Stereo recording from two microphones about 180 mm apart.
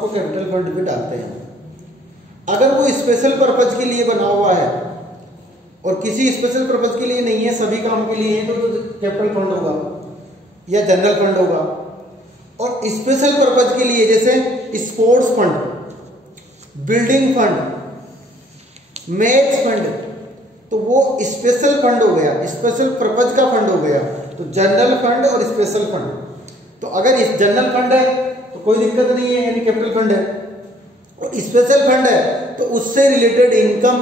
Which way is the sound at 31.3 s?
45° right (ahead or behind).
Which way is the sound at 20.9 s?
45° right (ahead or behind).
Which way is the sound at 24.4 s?
40° right (ahead or behind).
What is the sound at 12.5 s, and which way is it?
A man's voice, 40° right (ahead or behind).